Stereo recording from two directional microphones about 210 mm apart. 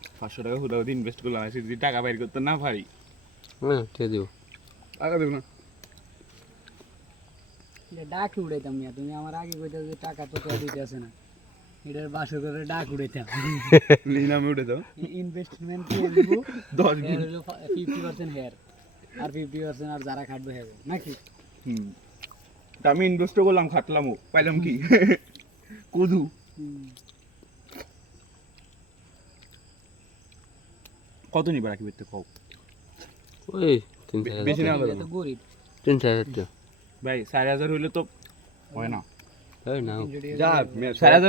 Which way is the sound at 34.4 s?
55° right (ahead or behind).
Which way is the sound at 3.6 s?
20° left (ahead or behind).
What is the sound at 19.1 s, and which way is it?
Speech, 40° right (ahead or behind).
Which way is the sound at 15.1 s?
15° right (ahead or behind).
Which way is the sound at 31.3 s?
40° right (ahead or behind).